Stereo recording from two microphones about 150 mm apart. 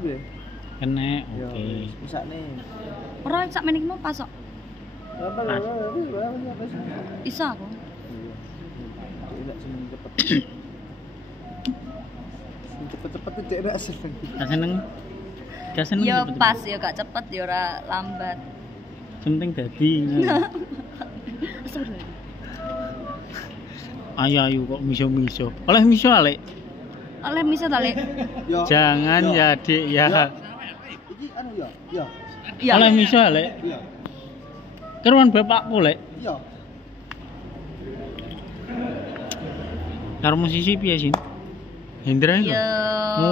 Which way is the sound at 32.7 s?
40° left (ahead or behind).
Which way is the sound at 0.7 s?
40° left (ahead or behind).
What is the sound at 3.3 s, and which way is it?
A woman's voice, 15° right (ahead or behind).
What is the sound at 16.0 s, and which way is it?
A man's voice, 25° right (ahead or behind).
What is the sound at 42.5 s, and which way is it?
Music, 20° right (ahead or behind).